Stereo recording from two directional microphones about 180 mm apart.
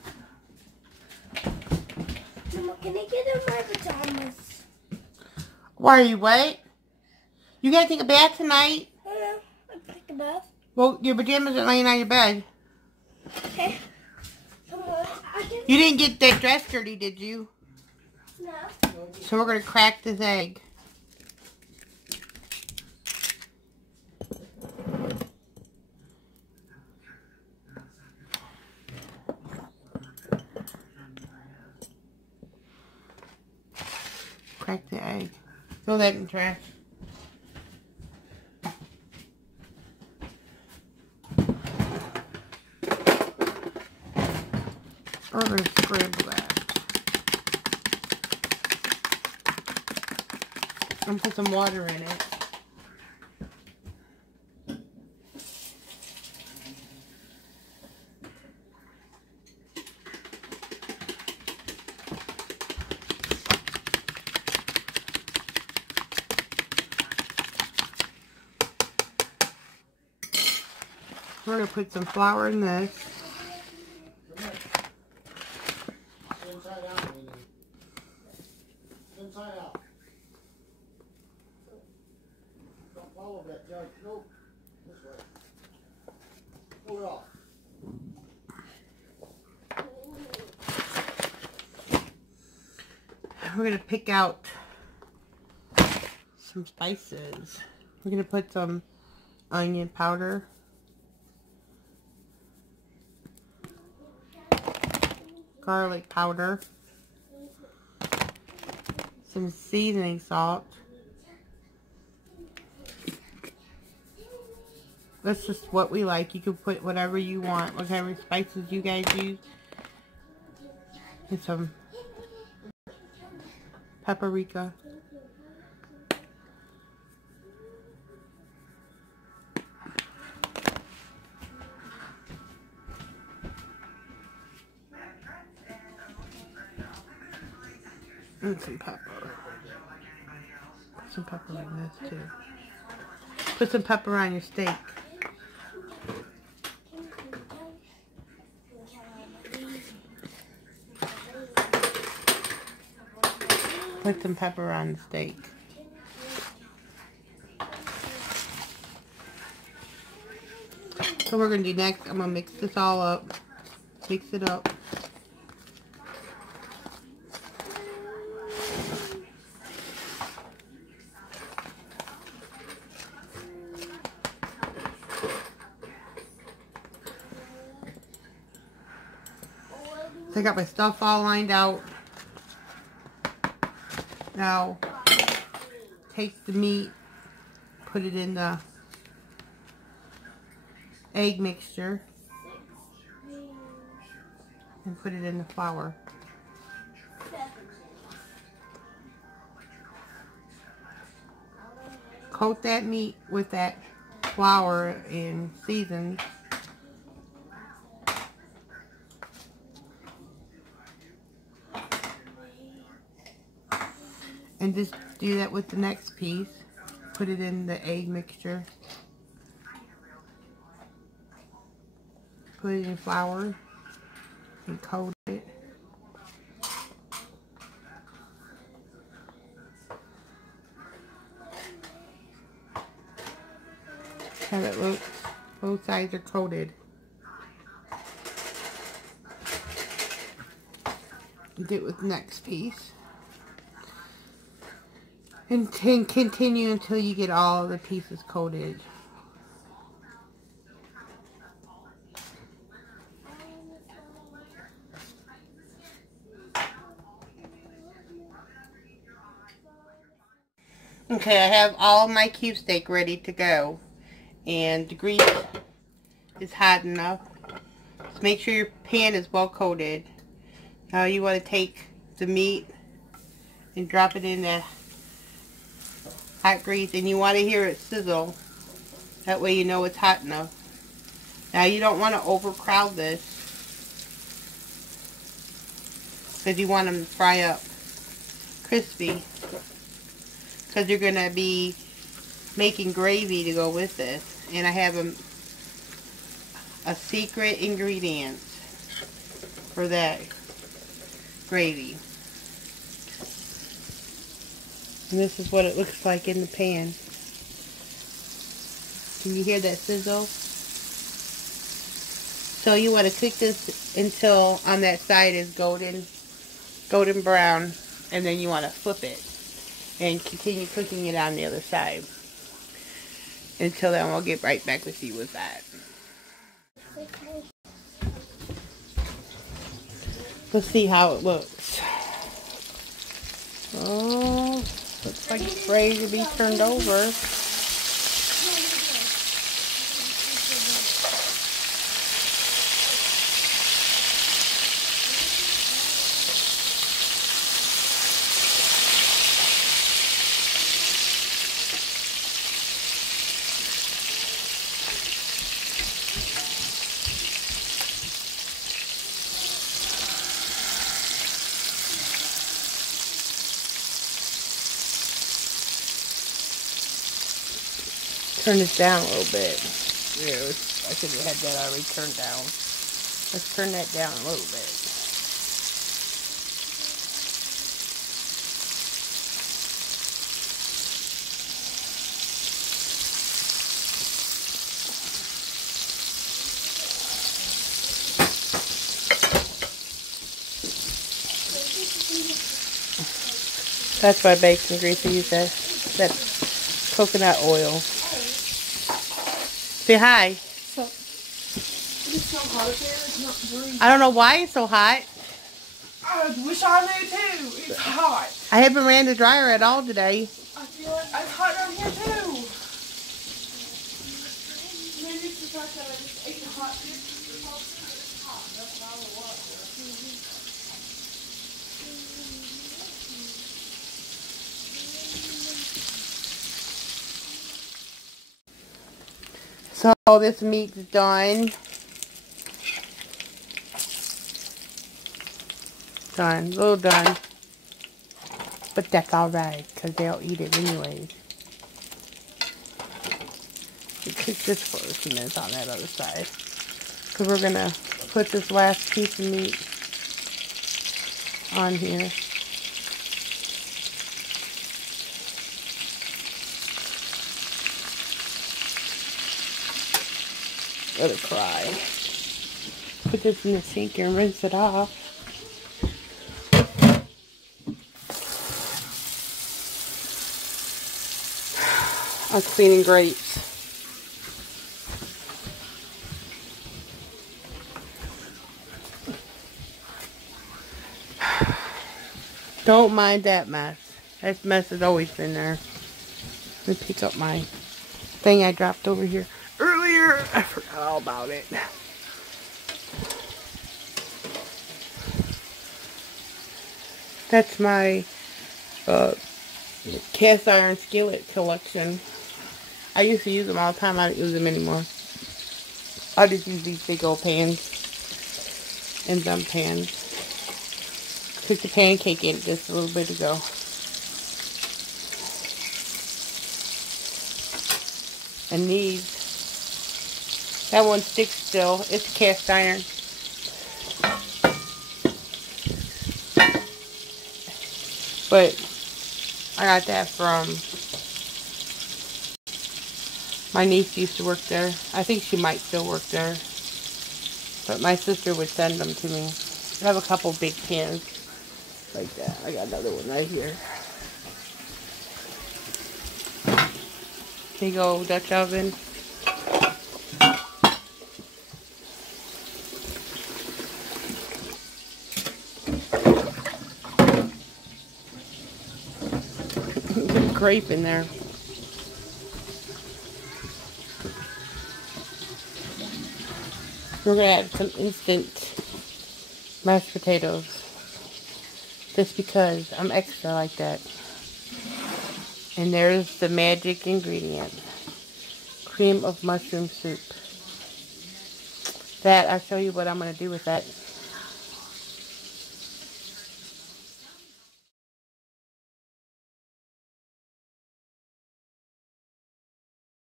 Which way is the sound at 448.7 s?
10° right (ahead or behind).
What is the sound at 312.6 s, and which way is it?
Speech, 55° left (ahead or behind).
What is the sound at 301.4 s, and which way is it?
Speech, centre (ahead or behind).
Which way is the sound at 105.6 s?
15° right (ahead or behind).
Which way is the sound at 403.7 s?
Centre (ahead or behind).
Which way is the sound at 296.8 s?
5° right (ahead or behind).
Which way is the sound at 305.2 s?
40° left (ahead or behind).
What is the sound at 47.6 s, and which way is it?
Chopping, 10° left (ahead or behind).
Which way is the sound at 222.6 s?
10° right (ahead or behind).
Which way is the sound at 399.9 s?
5° left (ahead or behind).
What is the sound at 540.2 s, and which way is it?
Speech, centre (ahead or behind).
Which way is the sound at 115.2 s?
10° right (ahead or behind).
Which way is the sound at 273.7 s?
5° right (ahead or behind).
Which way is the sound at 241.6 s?
25° right (ahead or behind).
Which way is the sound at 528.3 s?
5° right (ahead or behind).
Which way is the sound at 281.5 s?
5° right (ahead or behind).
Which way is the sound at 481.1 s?
5° right (ahead or behind).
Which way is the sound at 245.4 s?
20° right (ahead or behind).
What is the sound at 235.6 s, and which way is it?
Speech, 15° right (ahead or behind).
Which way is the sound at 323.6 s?
Centre (ahead or behind).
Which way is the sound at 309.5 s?
55° left (ahead or behind).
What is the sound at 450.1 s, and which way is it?
Frying, 35° left (ahead or behind).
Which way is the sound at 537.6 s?
Centre (ahead or behind).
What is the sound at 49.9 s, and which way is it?
Chopping, 5° left (ahead or behind).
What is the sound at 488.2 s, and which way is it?
Speech, 20° right (ahead or behind).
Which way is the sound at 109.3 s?
10° right (ahead or behind).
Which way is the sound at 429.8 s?
20° left (ahead or behind).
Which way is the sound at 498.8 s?
10° left (ahead or behind).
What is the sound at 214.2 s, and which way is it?
Speech, 15° right (ahead or behind).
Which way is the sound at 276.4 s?
5° right (ahead or behind).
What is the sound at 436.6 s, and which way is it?
Speech, 15° left (ahead or behind).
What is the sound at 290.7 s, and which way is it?
Speech, centre (ahead or behind).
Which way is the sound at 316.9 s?
Centre (ahead or behind).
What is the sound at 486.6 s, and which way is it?
Speech, 25° right (ahead or behind).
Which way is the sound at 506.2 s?
15° left (ahead or behind).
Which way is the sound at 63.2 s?
Centre (ahead or behind).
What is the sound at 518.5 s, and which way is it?
Frying, 10° right (ahead or behind).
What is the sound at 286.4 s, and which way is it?
Speech, centre (ahead or behind).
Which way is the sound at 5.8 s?
Centre (ahead or behind).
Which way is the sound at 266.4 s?
Centre (ahead or behind).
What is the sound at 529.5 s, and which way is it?
Speech, centre (ahead or behind).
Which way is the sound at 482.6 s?
30° right (ahead or behind).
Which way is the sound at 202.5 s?
10° right (ahead or behind).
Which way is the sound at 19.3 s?
Centre (ahead or behind).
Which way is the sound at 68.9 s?
20° left (ahead or behind).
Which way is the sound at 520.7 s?
5° right (ahead or behind).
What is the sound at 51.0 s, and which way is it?
Speech, 10° right (ahead or behind).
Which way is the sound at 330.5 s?
30° left (ahead or behind).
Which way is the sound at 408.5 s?
20° right (ahead or behind).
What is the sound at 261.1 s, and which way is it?
Speech, 5° left (ahead or behind).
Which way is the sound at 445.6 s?
30° left (ahead or behind).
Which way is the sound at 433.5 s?
45° left (ahead or behind).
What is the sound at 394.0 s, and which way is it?
Frying, 10° left (ahead or behind).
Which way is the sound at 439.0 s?
10° left (ahead or behind).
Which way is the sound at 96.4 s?
20° right (ahead or behind).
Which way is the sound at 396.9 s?
10° left (ahead or behind).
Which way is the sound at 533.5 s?
Centre (ahead or behind).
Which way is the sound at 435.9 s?
15° left (ahead or behind).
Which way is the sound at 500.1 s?
30° left (ahead or behind).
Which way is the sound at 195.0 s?
5° right (ahead or behind).